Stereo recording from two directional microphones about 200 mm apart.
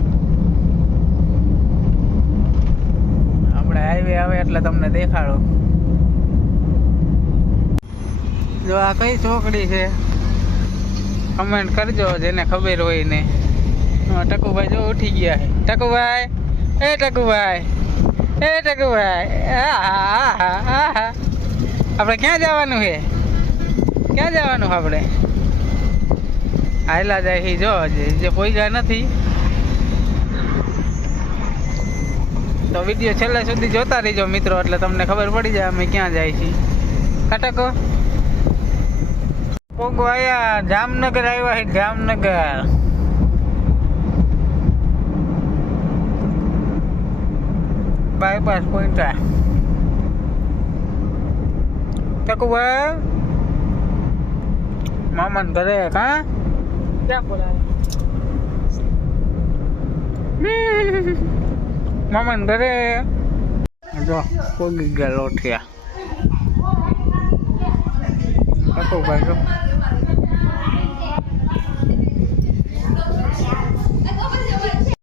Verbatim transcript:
આપણે હાઈવે આવે એટલે તમને દેખાડો. જો આ કઈ ચોકડી છે કમેન્ટ કરજો જેને ખબર હોય ને. ટકુભાઈ જો ઉઠી ગયા છે. ટકુભાઈ એ ટકુભાઈ એ ટકુભાઈ આપણે ક્યાં જવાનું છે? ક્યાં જવાનું આપણે? હાયલા જાય જો જે પહોંચ્યા નથી તો વિડીયો છેલ્લે સુધી જોતા રહીજો મિત્રો, એટલે તમને ખબર પડી જાય અમે ક્યાં જાય છીએ. કટકો પોગો આયા જામનગર આવ્યા છે. જામનગર બાયપાસ પહોંચ્યા. ટકુભાઈ મામા ને ઘરે કા ક્યાં બોલાવે? મામા ને ઘરે જો પોગી ગયા લોઠિયા. ટકુભાઈ જો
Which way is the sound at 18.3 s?
5° left (ahead or behind).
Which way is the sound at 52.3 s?
15° left (ahead or behind).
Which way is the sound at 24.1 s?
Centre (ahead or behind).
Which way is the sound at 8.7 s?
15° right (ahead or behind).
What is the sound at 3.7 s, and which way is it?
Speech, 5° left (ahead or behind).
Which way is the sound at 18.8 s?
Centre (ahead or behind).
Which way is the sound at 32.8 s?
Centre (ahead or behind).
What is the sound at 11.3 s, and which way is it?
Speech, 5° left (ahead or behind).